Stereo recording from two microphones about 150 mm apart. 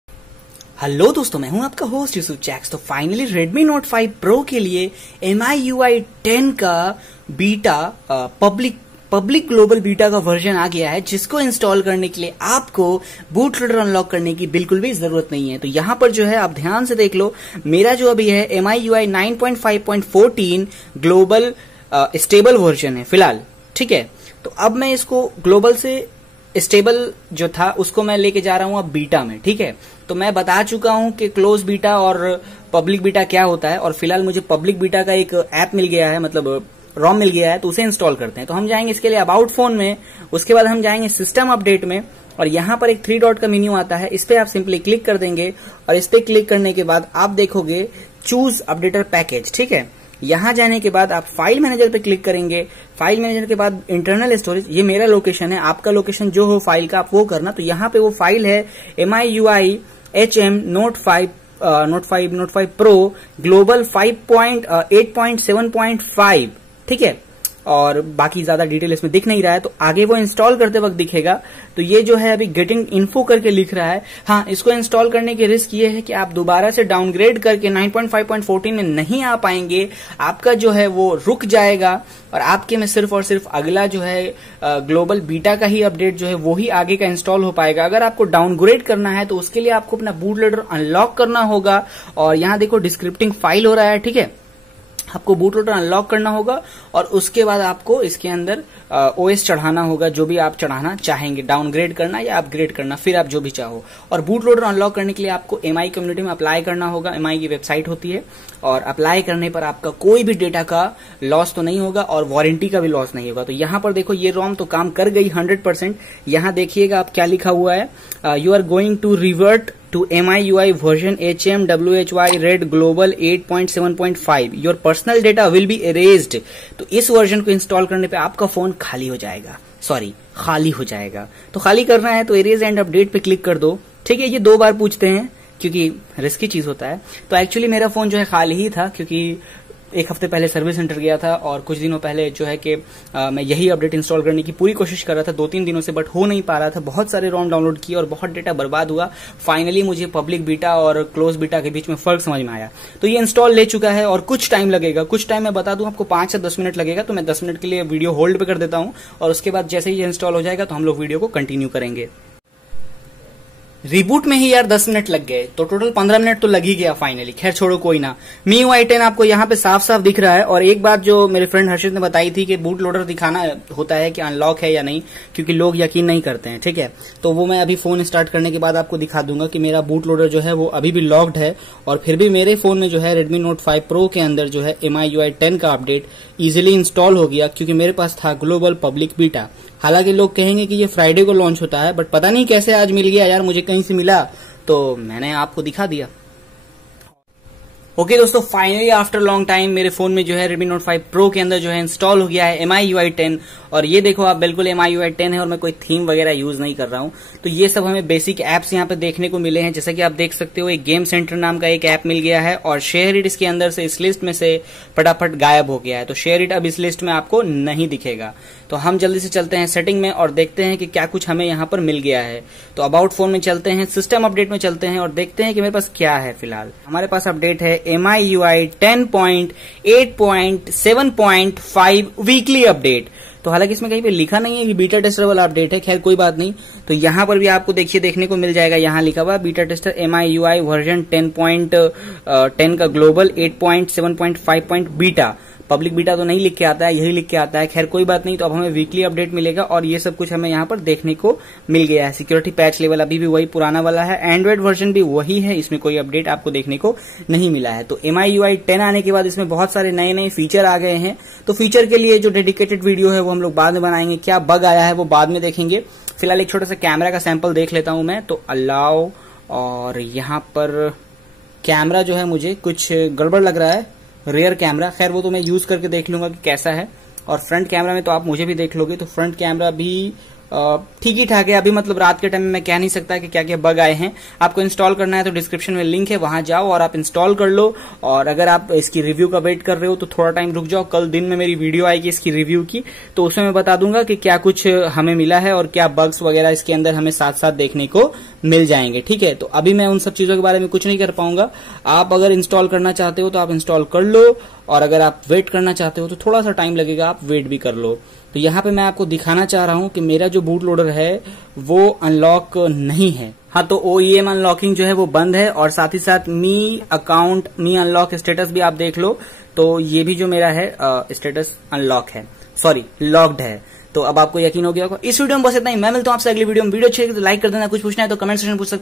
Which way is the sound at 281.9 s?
10° right (ahead or behind).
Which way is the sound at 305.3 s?
35° right (ahead or behind).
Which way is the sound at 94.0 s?
10° right (ahead or behind).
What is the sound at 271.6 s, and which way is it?
Speech, 25° right (ahead or behind).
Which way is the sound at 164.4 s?
Centre (ahead or behind).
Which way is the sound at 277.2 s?
20° right (ahead or behind).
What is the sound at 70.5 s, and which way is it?
Speech, 15° right (ahead or behind).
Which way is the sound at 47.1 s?
20° right (ahead or behind).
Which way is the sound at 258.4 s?
15° right (ahead or behind).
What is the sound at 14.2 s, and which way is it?
Speech, 15° right (ahead or behind).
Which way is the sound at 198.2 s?
20° left (ahead or behind).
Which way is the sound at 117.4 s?
10° right (ahead or behind).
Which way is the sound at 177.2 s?
35° right (ahead or behind).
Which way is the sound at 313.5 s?
15° right (ahead or behind).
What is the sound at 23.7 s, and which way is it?
Speech, 5° right (ahead or behind).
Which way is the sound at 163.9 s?
Centre (ahead or behind).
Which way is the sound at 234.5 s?
30° right (ahead or behind).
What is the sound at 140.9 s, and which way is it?
Speech, 10° right (ahead or behind).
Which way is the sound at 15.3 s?
5° right (ahead or behind).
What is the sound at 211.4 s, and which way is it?
Speech, 10° right (ahead or behind).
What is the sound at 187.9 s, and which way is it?
Speech, 30° right (ahead or behind).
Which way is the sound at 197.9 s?
Centre (ahead or behind).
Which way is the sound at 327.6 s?
Centre (ahead or behind).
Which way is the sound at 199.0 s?
Centre (ahead or behind).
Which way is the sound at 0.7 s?
Centre (ahead or behind).